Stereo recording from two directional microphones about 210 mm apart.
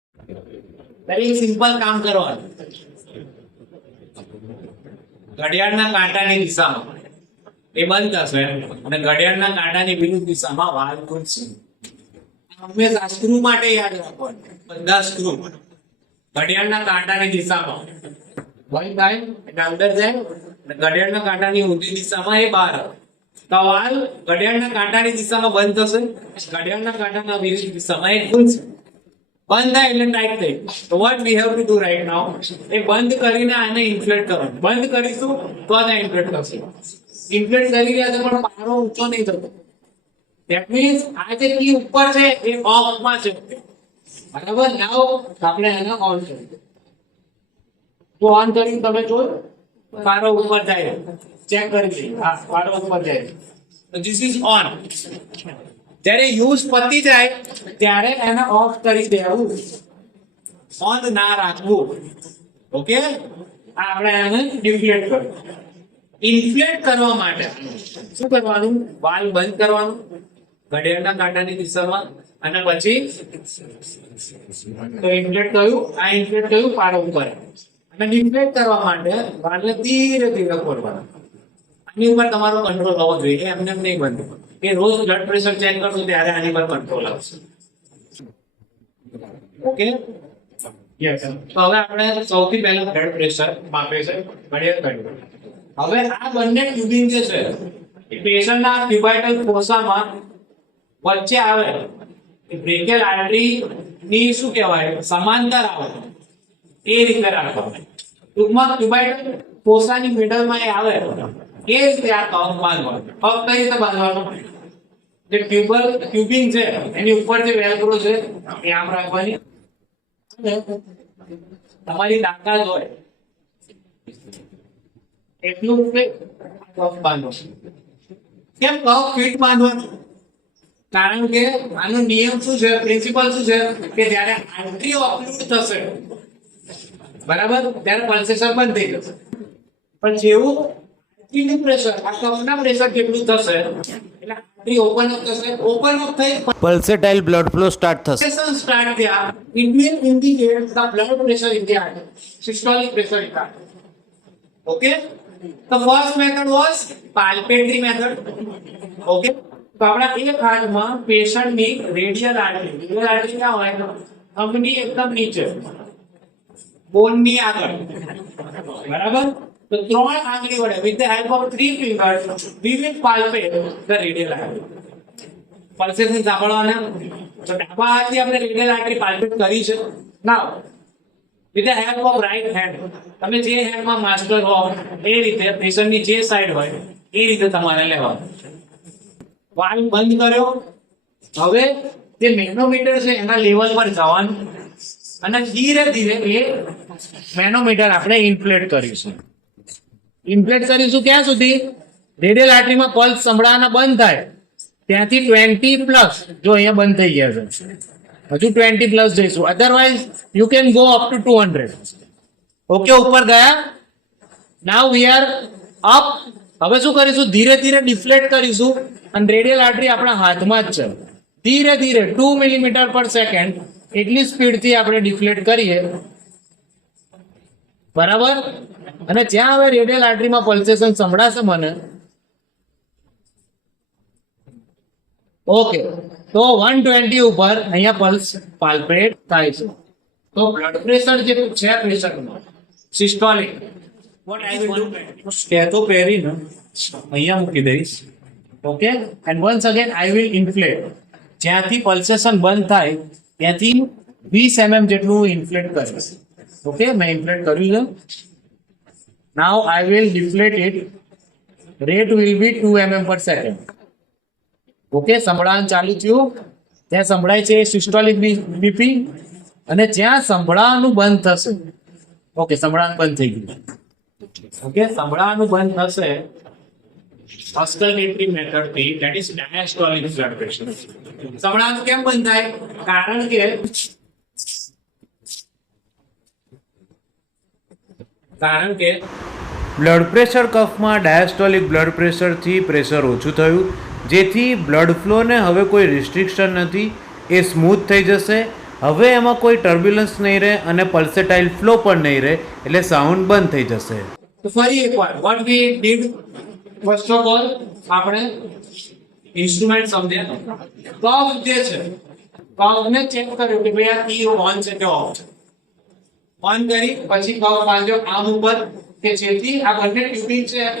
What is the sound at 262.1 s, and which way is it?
Speech, 20° right (ahead or behind).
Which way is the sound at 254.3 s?
20° right (ahead or behind).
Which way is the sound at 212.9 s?
30° right (ahead or behind).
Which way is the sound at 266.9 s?
25° right (ahead or behind).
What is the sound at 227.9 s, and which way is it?
A man's voice, 25° right (ahead or behind).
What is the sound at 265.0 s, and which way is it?
Speech, 25° right (ahead or behind).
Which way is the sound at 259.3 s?
20° right (ahead or behind).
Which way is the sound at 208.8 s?
25° right (ahead or behind).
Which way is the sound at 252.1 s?
20° right (ahead or behind).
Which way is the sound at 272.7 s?
20° right (ahead or behind).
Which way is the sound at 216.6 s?
25° right (ahead or behind).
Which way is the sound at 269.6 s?
25° right (ahead or behind).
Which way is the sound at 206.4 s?
30° right (ahead or behind).